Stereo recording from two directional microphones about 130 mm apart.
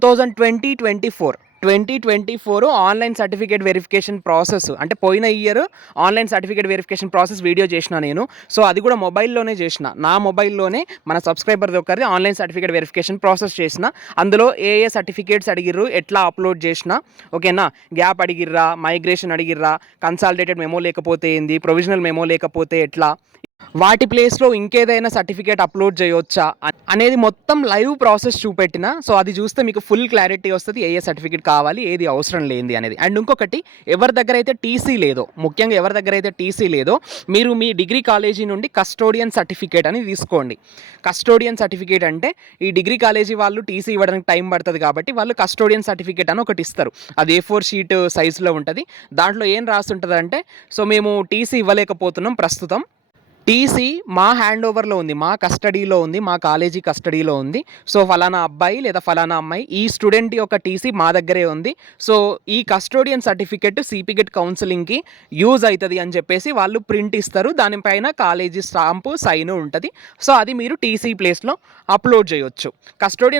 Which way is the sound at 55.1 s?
30° right (ahead or behind).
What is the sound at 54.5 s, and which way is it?
Speech, 20° right (ahead or behind).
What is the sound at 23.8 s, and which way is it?
Speech, 40° right (ahead or behind).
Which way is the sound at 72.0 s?
35° right (ahead or behind).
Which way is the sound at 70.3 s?
15° right (ahead or behind).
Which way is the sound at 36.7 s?
25° right (ahead or behind).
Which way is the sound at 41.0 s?
30° right (ahead or behind).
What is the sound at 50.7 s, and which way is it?
Speech, 20° right (ahead or behind).